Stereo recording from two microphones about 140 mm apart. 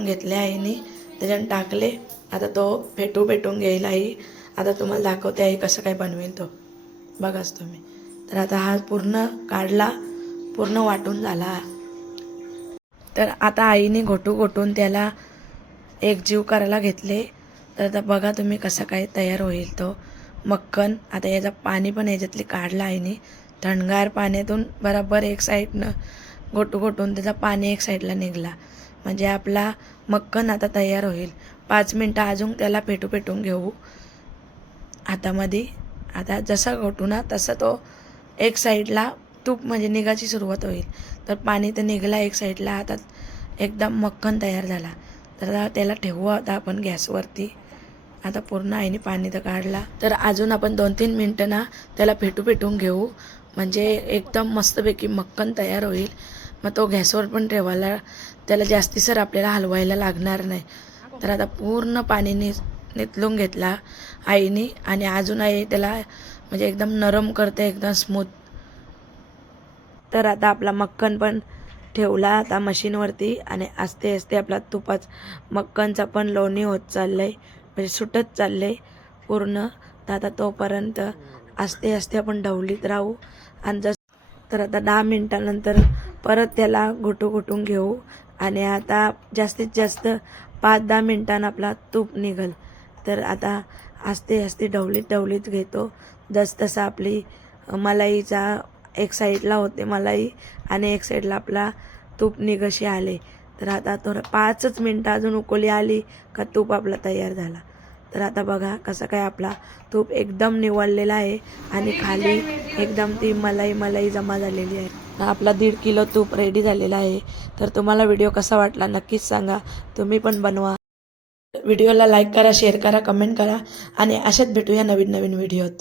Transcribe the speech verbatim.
घेतले आईने, त्याच्यात टाकले. आता तो फेटू पेटून घेईल आई. आता तुम्हाला दाखवते आई कसं काय बनवेल तो, बघाच तुम्ही. तर आता हा पूर्ण काढला, पूर्ण वाटून झाला. तर आता आईने घोटू घोटून त्याला एकजीव करायला घेतले. तर आता बघा तुम्ही कसं काय तयार होईल तो मक्खन. आता याचं पाणी पण याच्यातली काढलं आईने. थंडगार पाण्यातून बरोबर एक साईडनं घोटू घोटून त्याचा पाणी एक साईडला निघला, म्हणजे आपला मक्खन आता तयार होईल. पाच मिनटं अजून त्याला पेटू पेटून घेऊ हातामध्ये. आता जसा घोटू ना तसं तो एक साईडला तूप म्हणजे निघायची सुरुवात होईल. तर पाणी तर निघाला एक साईडला. आता एकदम मक्खन तयार झाला. तर त्याला ठेवू आता आपण गॅसवरती. आता पूर्ण आईने पाणी तर काढला. तर अजून आपण दोन तीन मिनटं ना त्याला फेटू पेटून घेऊ, म्हणजे एकदम मस्तपैकी मक्खन तयार होईल. मग तो गॅसवर पण ठेवायला त्याला जास्तीसर आपल्याला हलवायला लागणार नाही. तर आता पूर्ण पाणी नि नितळून घेतला आईने. आणि अजून आई त्याला म्हणजे एकदम नरम करते, एकदम स्मूथ. तर आता आपला मक्खन पण ठेवला आता मशीनवरती. आणि आस्ते आस्ते आपला तुपाच मक्खनचा पण लोणी होत चाललं आहे, म्हणजे सुटत चाललं आहे पूर्ण. तर आता तोपर्यंत आस्ते आस्ते आपण ढवलीत राहू. आणि जस तर आता दहा मिनटानंतर परत त्याला घोटू घोटून घेऊ. आणि आता जास्तीत जास्त पाच दहा मिनटानं आपला तूप निघल. तर आता आस्ते आस्ते ढवलीत ढवलीत घेतो. जस तसं आपली मलाईचा एक साईडला होते मलाई आणि एक साईडला आपला तूप निघशी आले. तर आता थोडं पाचच मिनटं अजून उकळी आली का तूप आपला तयार झाला. तर आता बघा कसं काय आपला तूप एकदम निवळलेला आहे आणि खाली एकदम ती मलाई मलाई जमा झालेली आहे. आपला दीड किलो तूप रेडी झालेला आहे. तर तुम्हाला व्हिडिओ कसा वाटला नक्कीच सांगा, तुम्ही पण बनवा. व्हिडिओला लाईक करा, शेअर करा, कमेंट करा आणि अशाच भेटूया नवीन नवीन व्हिडिओत.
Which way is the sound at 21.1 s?
Centre (ahead or behind).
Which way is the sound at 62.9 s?
5° right (ahead or behind).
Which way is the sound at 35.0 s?
5° right (ahead or behind).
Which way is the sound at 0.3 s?
10° right (ahead or behind).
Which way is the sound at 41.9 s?
5° right (ahead or behind).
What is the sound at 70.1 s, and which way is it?
Speech, 15° right (ahead or behind).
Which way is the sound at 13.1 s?
15° right (ahead or behind).